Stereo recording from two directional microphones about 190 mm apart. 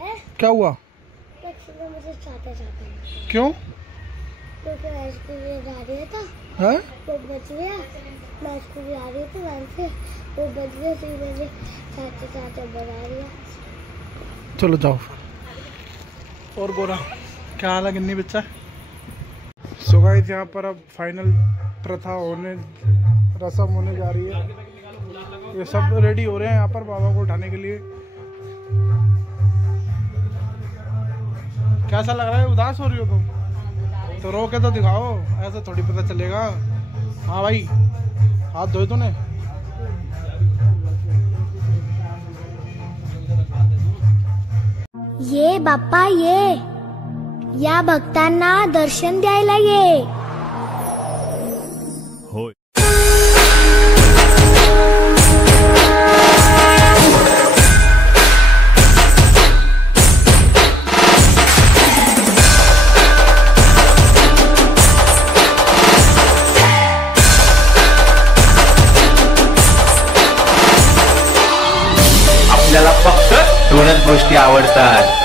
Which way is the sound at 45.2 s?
Centre (ahead or behind).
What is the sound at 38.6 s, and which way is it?
Speech, 25° right (ahead or behind).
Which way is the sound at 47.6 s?
Centre (ahead or behind).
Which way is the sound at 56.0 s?
Centre (ahead or behind).